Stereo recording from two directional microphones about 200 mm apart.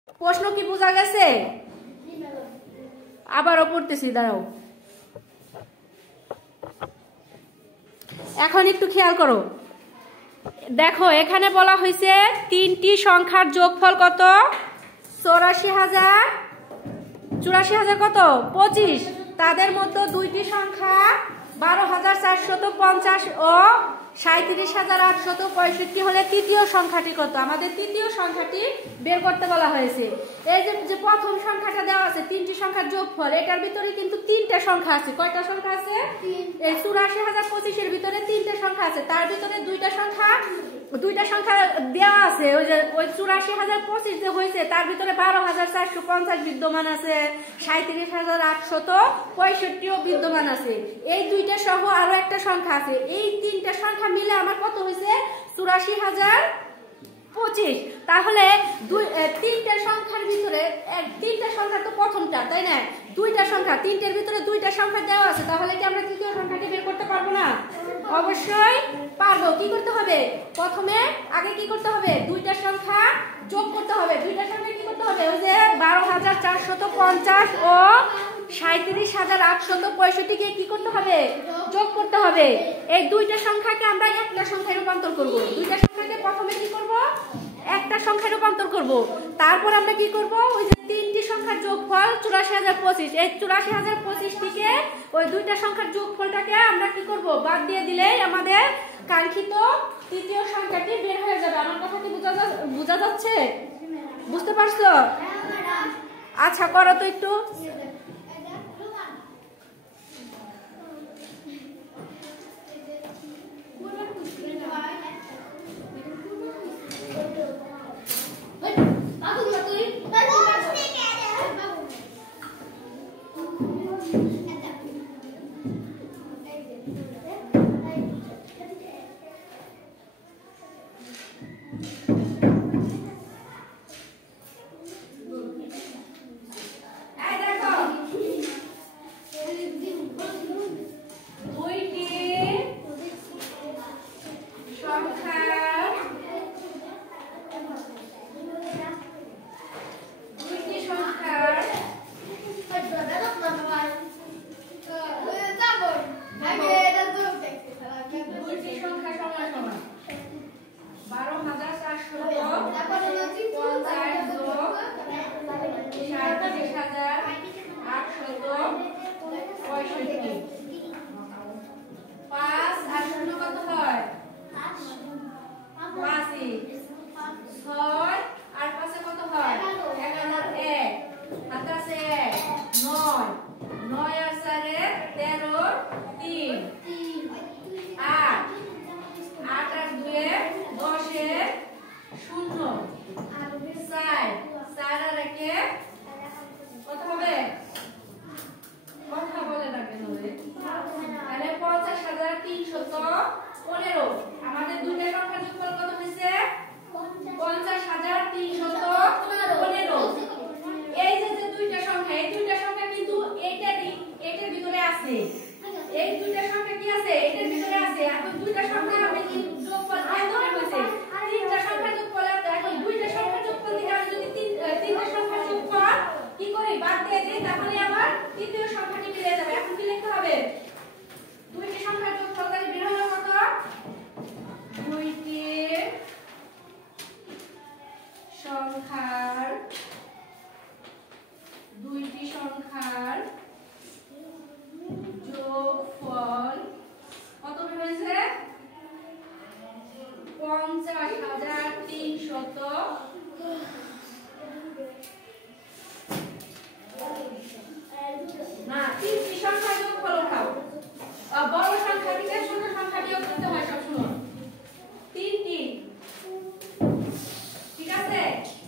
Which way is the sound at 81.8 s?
10° left (ahead or behind).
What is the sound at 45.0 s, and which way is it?
Speech, 10° left (ahead or behind).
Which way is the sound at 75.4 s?
15° left (ahead or behind).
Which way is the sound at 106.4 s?
15° left (ahead or behind).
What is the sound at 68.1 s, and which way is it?
A woman's voice, 10° left (ahead or behind).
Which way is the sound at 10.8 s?
5° left (ahead or behind).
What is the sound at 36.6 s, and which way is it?
A woman's voice, 15° left (ahead or behind).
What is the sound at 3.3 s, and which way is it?
A woman's voice, 10° left (ahead or behind).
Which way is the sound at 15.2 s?
15° left (ahead or behind).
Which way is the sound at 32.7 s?
15° left (ahead or behind).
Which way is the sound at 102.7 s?
15° left (ahead or behind).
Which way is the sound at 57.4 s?
10° left (ahead or behind).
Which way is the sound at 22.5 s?
10° left (ahead or behind).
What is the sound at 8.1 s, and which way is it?
A woman's voice, 15° left (ahead or behind).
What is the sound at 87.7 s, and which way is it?
A woman's voice, 10° left (ahead or behind).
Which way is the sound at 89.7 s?
15° left (ahead or behind).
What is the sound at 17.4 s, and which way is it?
A woman's voice, 10° left (ahead or behind).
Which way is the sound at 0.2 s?
15° left (ahead or behind).